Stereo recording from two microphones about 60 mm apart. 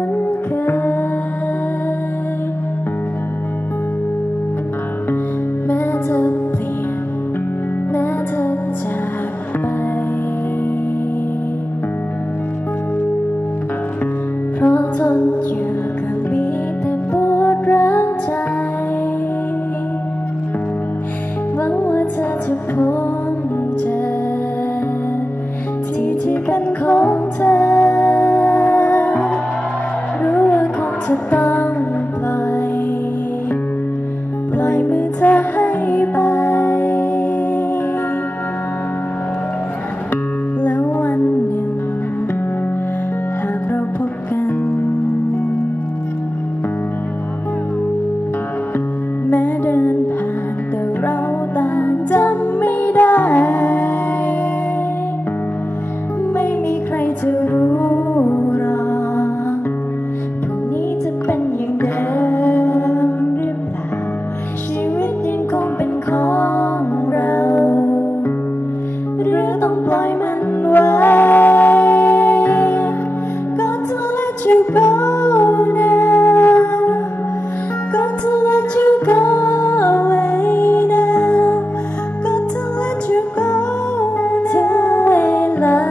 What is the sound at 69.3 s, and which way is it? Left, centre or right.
Music, left.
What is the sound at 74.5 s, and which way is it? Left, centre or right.
Music, left.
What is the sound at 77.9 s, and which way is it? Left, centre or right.
Music, left.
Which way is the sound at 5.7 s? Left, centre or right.
Left.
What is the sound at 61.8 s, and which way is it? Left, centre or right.
Music, left.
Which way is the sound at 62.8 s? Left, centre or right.
Left.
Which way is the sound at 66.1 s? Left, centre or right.
Left.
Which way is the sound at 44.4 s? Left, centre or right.
Left.